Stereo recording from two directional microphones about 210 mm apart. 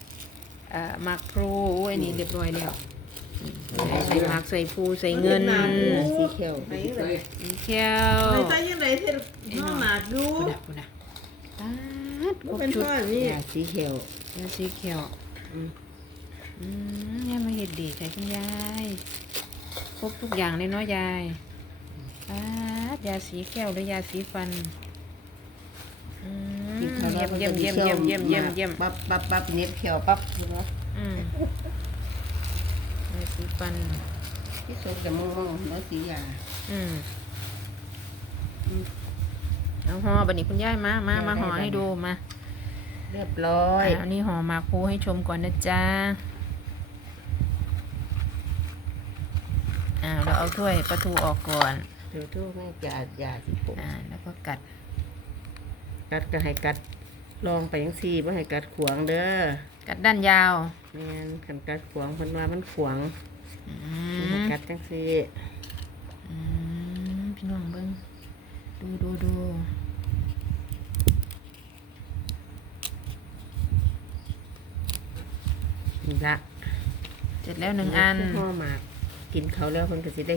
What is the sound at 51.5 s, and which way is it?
Speech, 5° left (ahead or behind).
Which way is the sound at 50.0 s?
5° right (ahead or behind).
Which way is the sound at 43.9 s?
5° right (ahead or behind).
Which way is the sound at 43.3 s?
55° right (ahead or behind).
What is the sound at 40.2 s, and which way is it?
A woman's voice, centre (ahead or behind).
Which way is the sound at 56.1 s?
55° right (ahead or behind).